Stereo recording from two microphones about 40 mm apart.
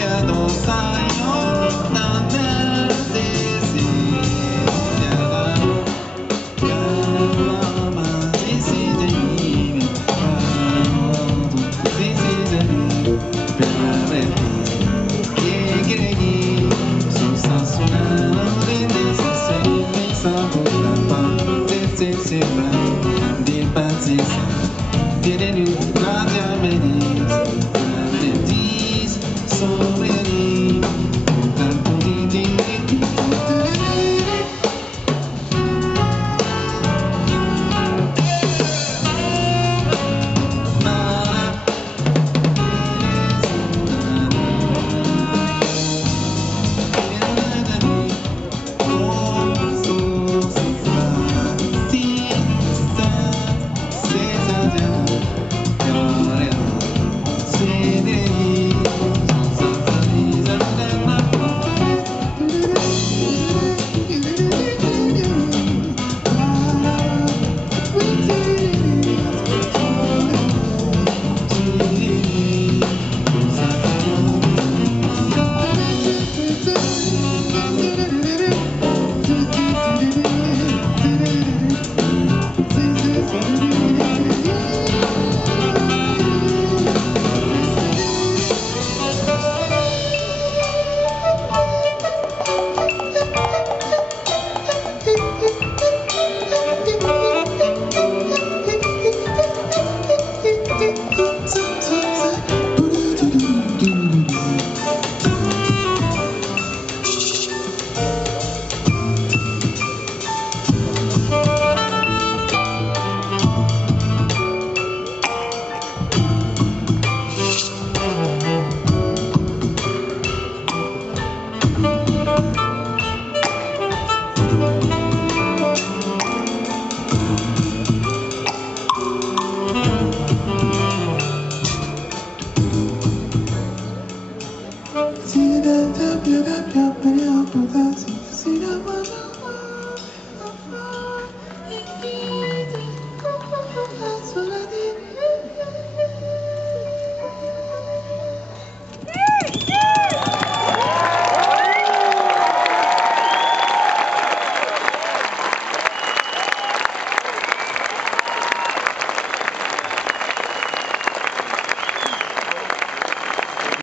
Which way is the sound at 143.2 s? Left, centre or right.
Centre.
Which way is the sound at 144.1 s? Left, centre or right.
Left.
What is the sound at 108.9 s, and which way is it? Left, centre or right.
Music, left.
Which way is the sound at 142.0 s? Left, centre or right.
Left.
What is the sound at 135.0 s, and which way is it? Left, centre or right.
Music, left.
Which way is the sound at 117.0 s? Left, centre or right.
Left.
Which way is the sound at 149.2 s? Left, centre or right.
Left.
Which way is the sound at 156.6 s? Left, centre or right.
Centre.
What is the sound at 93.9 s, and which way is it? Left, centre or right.
Music, left.